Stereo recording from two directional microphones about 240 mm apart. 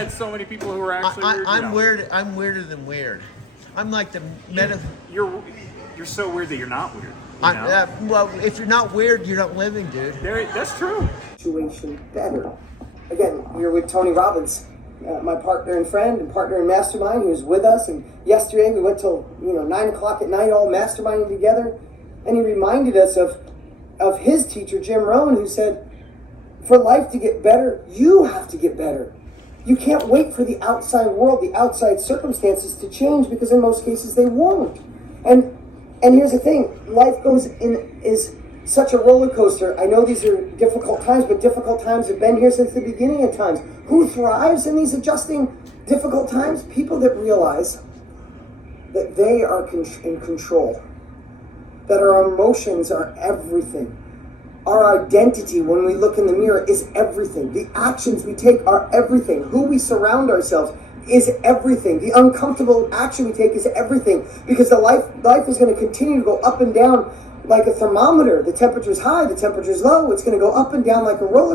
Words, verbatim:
had so many people who are actually I, I, weird. I'm no. weird. I'm weirder than weird. I'm like the meta. You're you're so weird that you're not weird. You know? uh, well, if you're not weird, you're not living, dude. There, that's true. Situation better. Again, you're with Tony Robbins, uh, my partner and friend and partner in Mastermind, who's with us. And yesterday we went till you know nine o'clock at night, all masterminding together. And he reminded us of of his teacher, Jim Rohn, who said, "For life to get better, you have to get better. You can't wait for the outside world, the outside circumstances to change, because in most cases they won't." And And here's the thing, life goes in, is such a roller coaster. I know these are difficult times, but difficult times have been here since the beginning of times. Who thrives in these adjusting difficult times? People that realize that they are con- in control, that our emotions are everything. Our identity, when we look in the mirror, is everything. The actions we take are everything. Who we surround ourselves is everything. The uncomfortable action we take is everything, because the life life is going to continue to go up and down like a thermometer. The temperature is high, the temperature is low. It's going to go up and down like a roller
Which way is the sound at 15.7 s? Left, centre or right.
Centre.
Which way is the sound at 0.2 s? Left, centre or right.
Centre.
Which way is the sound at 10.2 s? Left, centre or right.
Centre.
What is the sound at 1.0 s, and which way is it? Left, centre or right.
A man's voice, centre.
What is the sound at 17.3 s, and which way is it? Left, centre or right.
Speech, centre.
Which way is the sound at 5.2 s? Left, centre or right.
Centre.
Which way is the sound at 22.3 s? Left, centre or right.
Centre.